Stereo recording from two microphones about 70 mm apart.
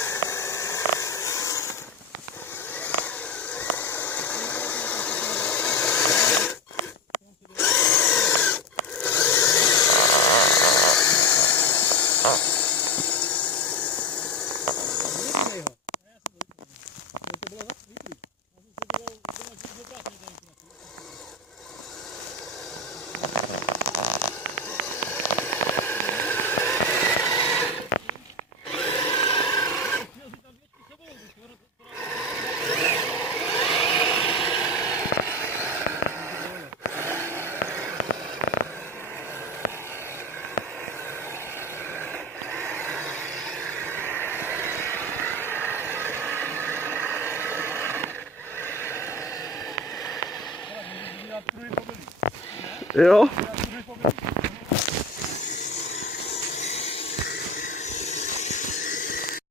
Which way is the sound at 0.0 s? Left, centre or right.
Left.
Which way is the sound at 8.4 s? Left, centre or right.
Left.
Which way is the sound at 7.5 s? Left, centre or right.
Left.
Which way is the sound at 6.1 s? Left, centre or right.
Left.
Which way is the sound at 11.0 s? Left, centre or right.
Left.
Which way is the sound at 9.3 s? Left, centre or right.
Left.